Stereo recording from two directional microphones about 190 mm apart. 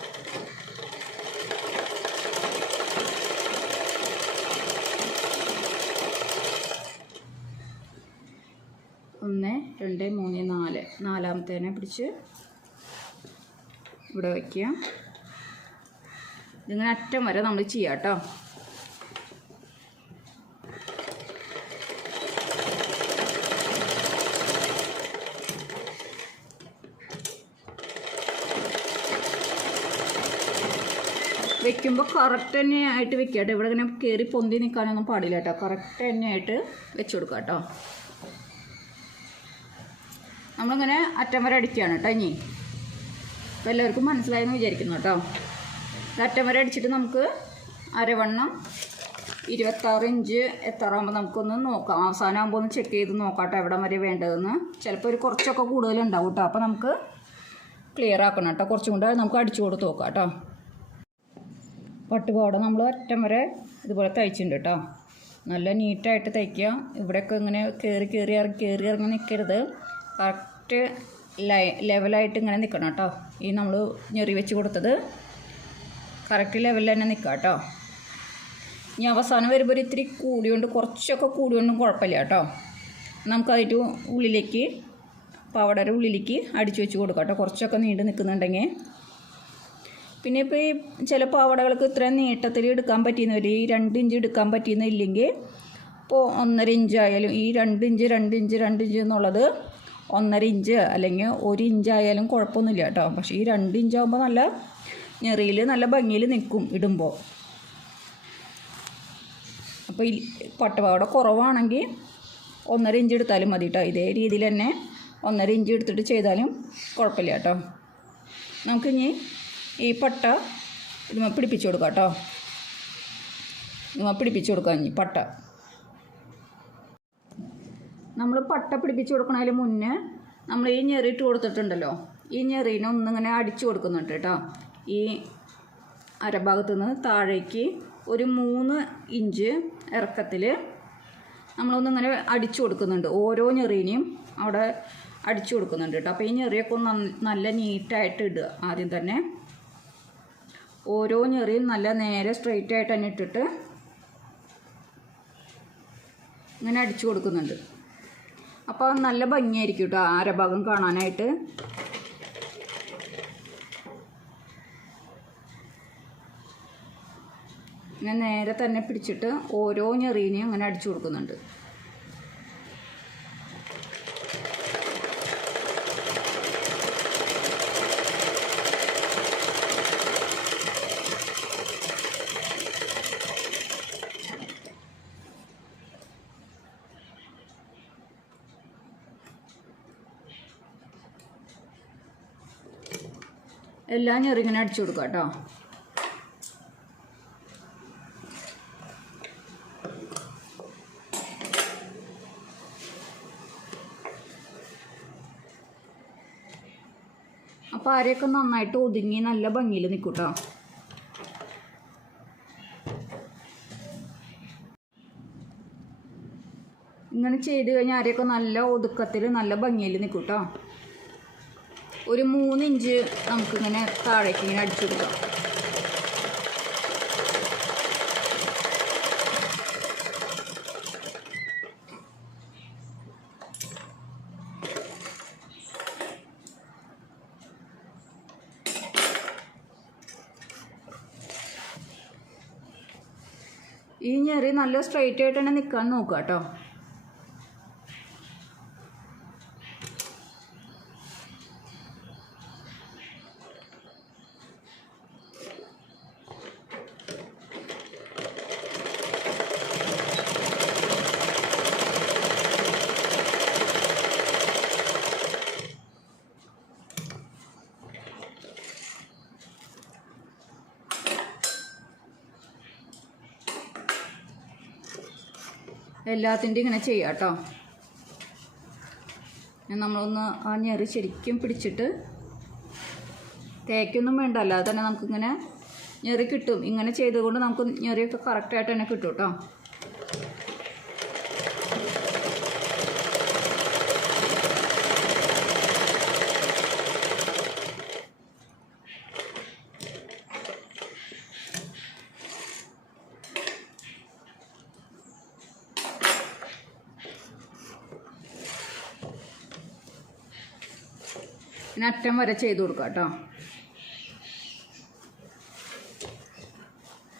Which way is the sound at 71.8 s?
75° left (ahead or behind).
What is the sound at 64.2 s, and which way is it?
Speech, 35° left (ahead or behind).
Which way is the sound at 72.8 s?
30° left (ahead or behind).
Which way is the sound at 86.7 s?
35° left (ahead or behind).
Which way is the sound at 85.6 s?
75° left (ahead or behind).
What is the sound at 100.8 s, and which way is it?
A woman's voice, 35° left (ahead or behind).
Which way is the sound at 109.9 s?
40° left (ahead or behind).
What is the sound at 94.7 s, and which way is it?
A woman's voice, 70° left (ahead or behind).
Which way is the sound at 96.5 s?
70° left (ahead or behind).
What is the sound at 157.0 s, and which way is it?
Speech, 20° left (ahead or behind).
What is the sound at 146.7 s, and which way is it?
Speech, 25° left (ahead or behind).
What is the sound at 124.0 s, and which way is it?
Speech, 25° left (ahead or behind).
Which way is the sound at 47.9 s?
30° left (ahead or behind).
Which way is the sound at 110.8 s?
30° left (ahead or behind).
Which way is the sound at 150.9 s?
25° left (ahead or behind).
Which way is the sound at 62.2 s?
35° left (ahead or behind).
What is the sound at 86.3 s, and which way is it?
A woman's voice, 90° left.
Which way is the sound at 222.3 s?
20° left (ahead or behind).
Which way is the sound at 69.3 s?
70° left (ahead or behind).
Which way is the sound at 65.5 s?
35° left (ahead or behind).